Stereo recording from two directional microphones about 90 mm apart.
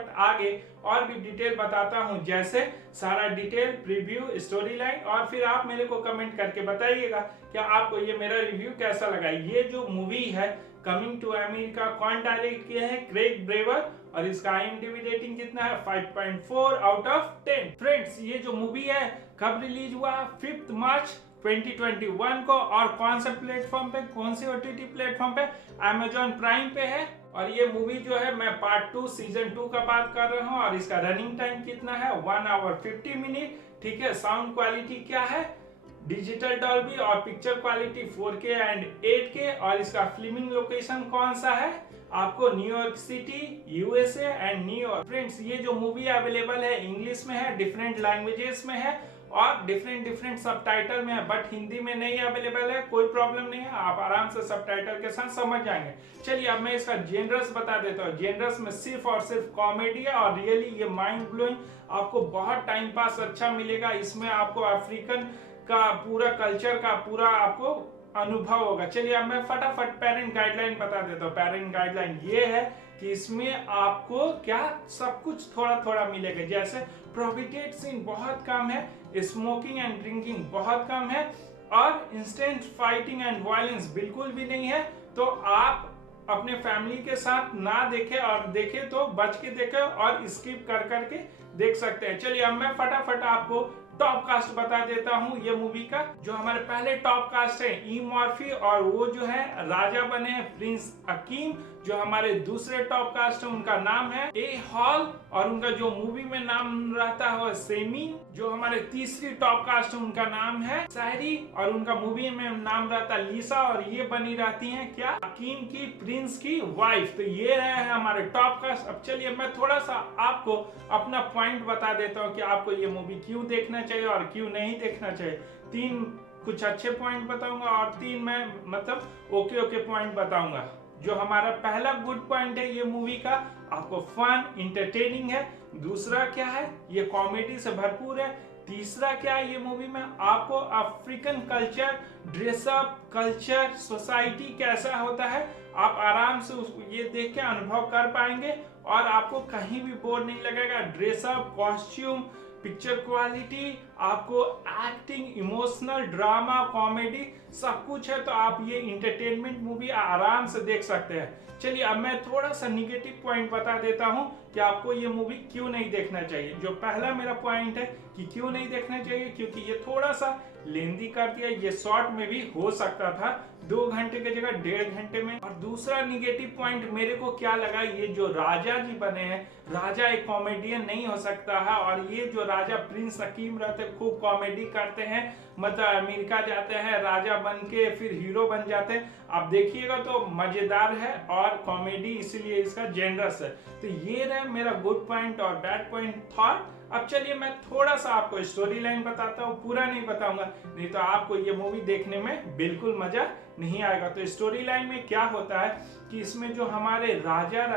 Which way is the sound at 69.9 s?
20° right (ahead or behind).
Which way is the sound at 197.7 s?
20° right (ahead or behind).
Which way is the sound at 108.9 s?
20° right (ahead or behind).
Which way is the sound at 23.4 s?
20° right (ahead or behind).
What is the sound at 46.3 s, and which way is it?
A man's voice, 20° right (ahead or behind).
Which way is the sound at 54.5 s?
25° right (ahead or behind).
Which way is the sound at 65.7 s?
20° right (ahead or behind).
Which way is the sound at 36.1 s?
25° right (ahead or behind).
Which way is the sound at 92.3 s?
20° right (ahead or behind).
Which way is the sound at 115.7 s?
25° right (ahead or behind).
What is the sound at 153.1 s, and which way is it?
Speech, 25° right (ahead or behind).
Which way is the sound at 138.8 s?
25° right (ahead or behind).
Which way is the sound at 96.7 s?
20° right (ahead or behind).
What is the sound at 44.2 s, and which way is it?
Speech, 30° right (ahead or behind).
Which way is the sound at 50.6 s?
20° right (ahead or behind).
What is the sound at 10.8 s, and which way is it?
Speech, 30° right (ahead or behind).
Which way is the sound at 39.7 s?
20° right (ahead or behind).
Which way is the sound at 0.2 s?
20° right (ahead or behind).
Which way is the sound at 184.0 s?
20° right (ahead or behind).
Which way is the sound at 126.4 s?
20° right (ahead or behind).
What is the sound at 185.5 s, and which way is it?
Speech, 20° right (ahead or behind).